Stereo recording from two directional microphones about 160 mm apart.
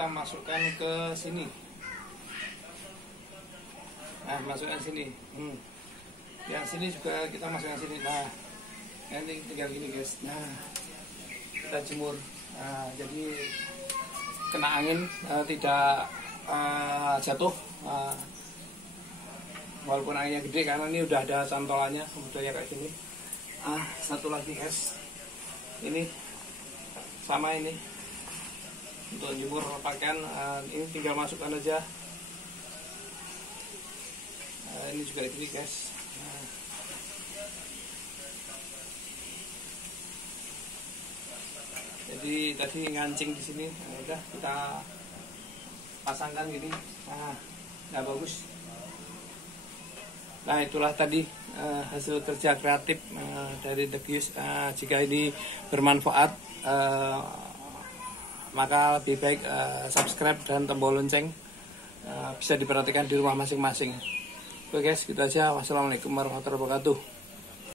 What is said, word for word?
Kita masukkan ke sini. Nah, masukkan sini. Hmm. Yang sini juga kita masukkan sini. Nah, nanti tinggal gini guys. Nah, kita jemur. Nah, jadi kena angin uh, tidak uh, jatuh. Uh, walaupun anginnya gede karena ini udah ada cantolannya, kemudian kayak gini. Ah, satu lagi guys. Ini sama ini. Untuk jemur pakaian, uh, ini tinggal masukkan aja. Uh, ini juga ini guys. Nah. Jadi tadi ngancing di sini, nah, udah kita pasangkan gini. Nah, nggak bagus. Nah, itulah tadi uh, hasil kerja kreatif uh, dari Degius. Uh, jika ini bermanfaat, uh, maka lebih baik uh, subscribe dan tombol lonceng uh, bisa diperhatikan di rumah masing-masing. Oke guys, gitu aja. Wassalamualaikum warahmatullahi wabarakatuh.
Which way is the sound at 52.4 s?
40° right (ahead or behind).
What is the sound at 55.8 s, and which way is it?
Speech, 30° right (ahead or behind).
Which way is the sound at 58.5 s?
25° right (ahead or behind).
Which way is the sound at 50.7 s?
40° right (ahead or behind).